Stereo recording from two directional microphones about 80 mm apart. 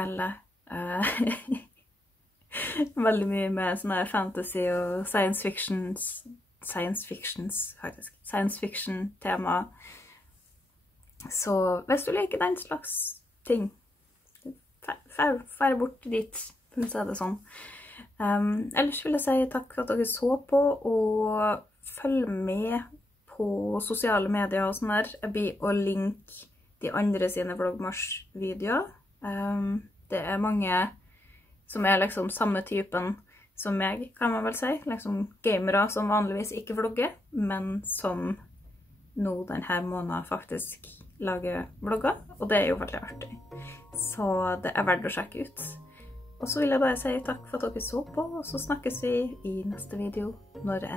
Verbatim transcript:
eller uh, veldig mye med sånne fantasy og science fictions, science fictions faktisk, science fiction tema. Så hvis du liker den slags ting, fær bort dit, for å si det sånn. Um, ellers vil jeg si takk for at dere så på, og følg med på sosiale medier og sånn her. Jeg blir å linke de andre sine vloggmars-videoer. Um, det er mange som er liksom samme typen som meg, kan man vel si. Liksom gamere som vanligvis ikke vlogger, men som nå denne måneden faktisk lager vlogger, og det er jo veldig artig. Så det er verdt å sjekke ut. Og så vil jeg bare si takk for at dere så på, og så snakkes vi i neste video når jeg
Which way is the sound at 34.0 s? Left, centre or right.
Left.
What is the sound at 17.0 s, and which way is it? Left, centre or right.
Speech, centre.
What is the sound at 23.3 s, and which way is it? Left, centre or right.
Speech, centre.